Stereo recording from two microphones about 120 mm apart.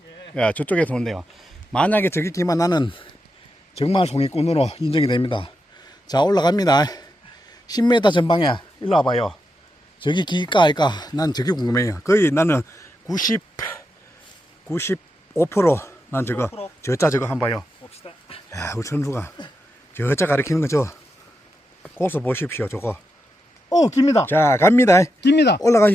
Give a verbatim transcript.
예, 저쪽에 도는데요. 만약에 저기 끼면 나는 정말 송이꾼으로 인정이 됩니다. 자, 올라갑니다. 십 미터 전방에 일로 와봐요. 저기 기일까 아닐까? 난 저게 궁금해요. 거의 나는 구십, 구십오 퍼센트 난 저거, 저자 저거 한번 봐요. 봅시다. 야, 우리 선수가 저자 가리키는 거죠. 고서 보십시오, 저거. 오, 깁니다. 자, 갑니다. 깁니다. 올라가십시오.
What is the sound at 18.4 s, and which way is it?
Speech, 25° left (ahead or behind).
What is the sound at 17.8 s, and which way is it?
Speech, 55° left (ahead or behind).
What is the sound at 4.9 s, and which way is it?
Speech, 45° left (ahead or behind).